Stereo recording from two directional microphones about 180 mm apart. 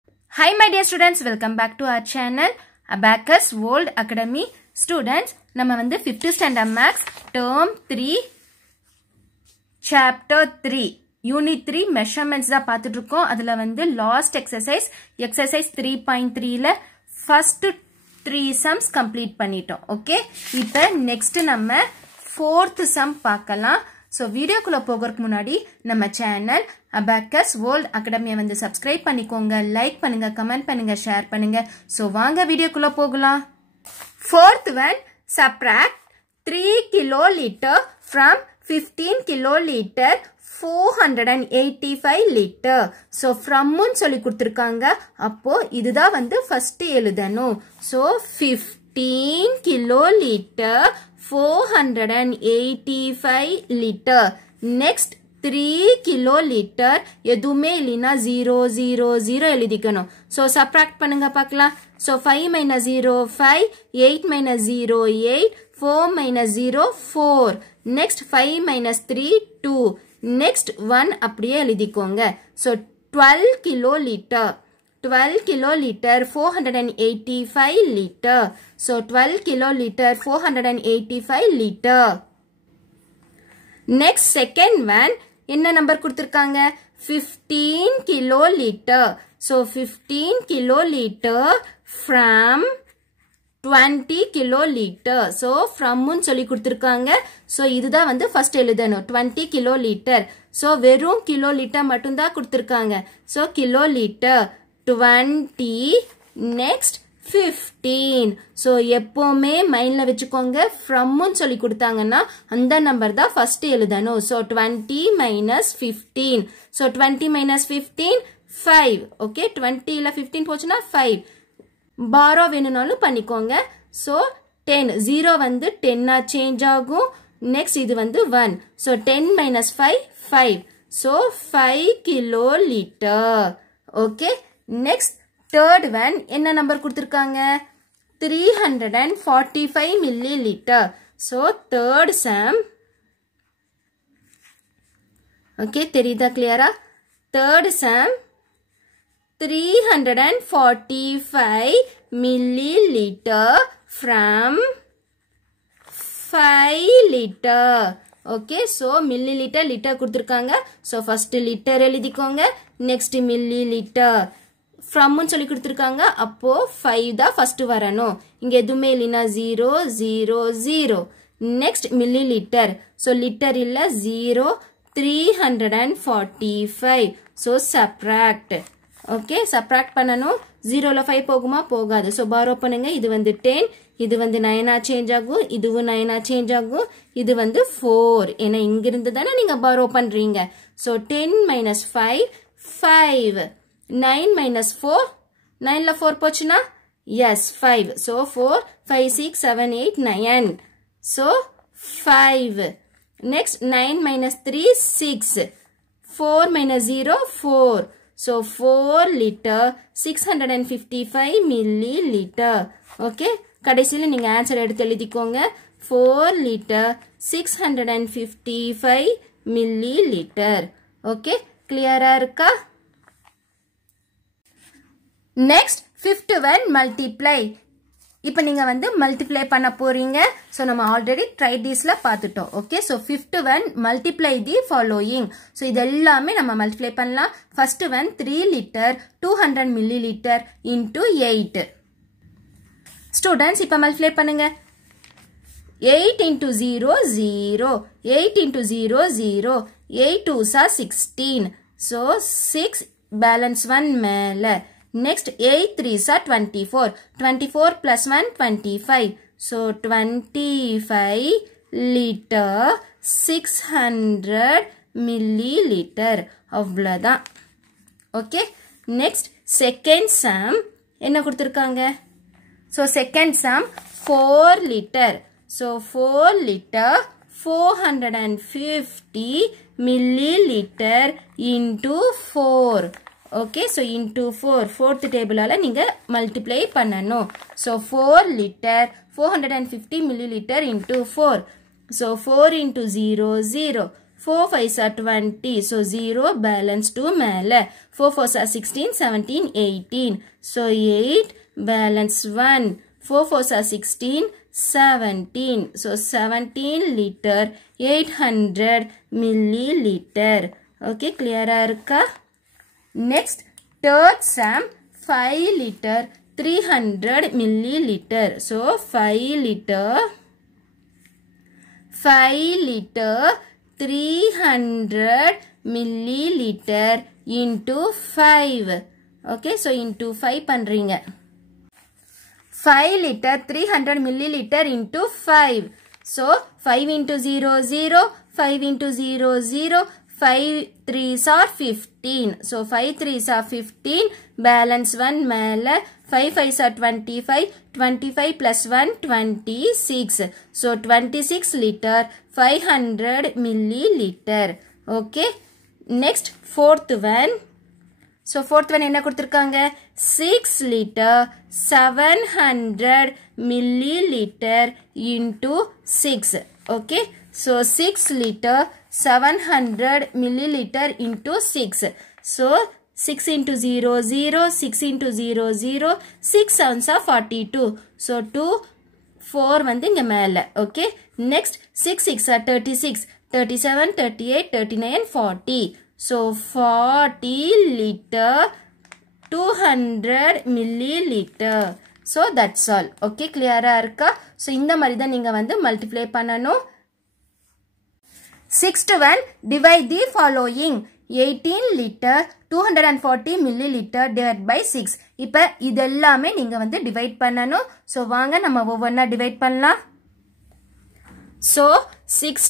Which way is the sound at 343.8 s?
20° left (ahead or behind).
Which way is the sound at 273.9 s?
25° left (ahead or behind).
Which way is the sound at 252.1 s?
25° left (ahead or behind).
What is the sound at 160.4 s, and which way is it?
A woman's voice, 30° left (ahead or behind).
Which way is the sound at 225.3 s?
20° left (ahead or behind).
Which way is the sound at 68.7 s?
25° left (ahead or behind).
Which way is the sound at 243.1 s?
20° left (ahead or behind).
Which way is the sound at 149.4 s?
30° left (ahead or behind).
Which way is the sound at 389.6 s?
30° left (ahead or behind).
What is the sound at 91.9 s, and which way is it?
A woman's voice, 30° left (ahead or behind).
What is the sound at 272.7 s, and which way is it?
A woman's voice, 10° left (ahead or behind).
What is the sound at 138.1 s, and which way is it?
Speech, 20° left (ahead or behind).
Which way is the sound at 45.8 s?
15° left (ahead or behind).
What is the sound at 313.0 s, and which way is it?
Speech, 15° left (ahead or behind).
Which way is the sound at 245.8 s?
25° left (ahead or behind).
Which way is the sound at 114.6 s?
25° left (ahead or behind).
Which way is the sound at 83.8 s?
25° left (ahead or behind).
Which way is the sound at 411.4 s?
25° left (ahead or behind).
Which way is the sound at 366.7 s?
30° left (ahead or behind).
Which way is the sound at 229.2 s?
15° left (ahead or behind).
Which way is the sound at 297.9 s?
30° left (ahead or behind).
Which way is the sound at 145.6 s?
30° left (ahead or behind).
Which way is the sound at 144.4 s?
15° left (ahead or behind).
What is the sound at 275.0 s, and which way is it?
A woman's voice, 30° left (ahead or behind).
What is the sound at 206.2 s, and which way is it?
A woman's voice, 30° left (ahead or behind).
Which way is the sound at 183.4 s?
30° left (ahead or behind).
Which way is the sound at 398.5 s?
15° left (ahead or behind).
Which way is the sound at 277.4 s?
30° left (ahead or behind).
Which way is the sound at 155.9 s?
35° left (ahead or behind).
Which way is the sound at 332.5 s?
20° left (ahead or behind).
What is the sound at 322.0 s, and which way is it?
A woman's voice, 30° left (ahead or behind).